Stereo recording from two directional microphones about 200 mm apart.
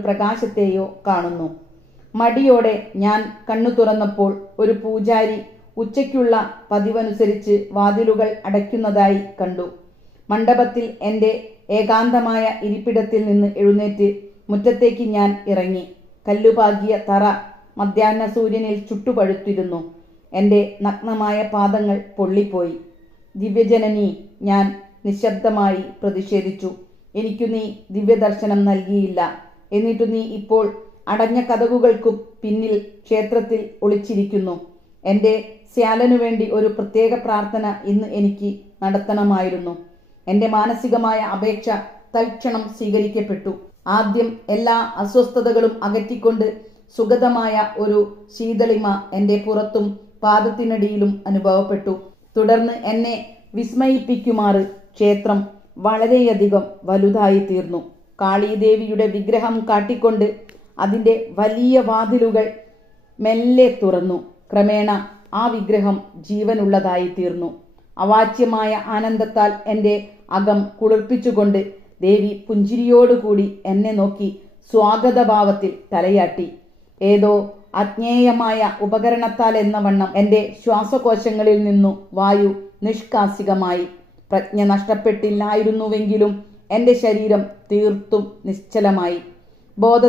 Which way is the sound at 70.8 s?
Centre (ahead or behind).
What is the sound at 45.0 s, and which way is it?
A woman's voice, 20° left (ahead or behind).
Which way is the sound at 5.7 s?
15° left (ahead or behind).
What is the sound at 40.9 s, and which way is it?
A woman's voice, 20° left (ahead or behind).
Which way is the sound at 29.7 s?
15° left (ahead or behind).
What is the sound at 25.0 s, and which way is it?
A woman's voice, 15° left (ahead or behind).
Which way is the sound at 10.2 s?
15° left (ahead or behind).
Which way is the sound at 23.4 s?
15° left (ahead or behind).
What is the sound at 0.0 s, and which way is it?
Speech, 10° left (ahead or behind).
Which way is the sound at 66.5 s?
15° left (ahead or behind).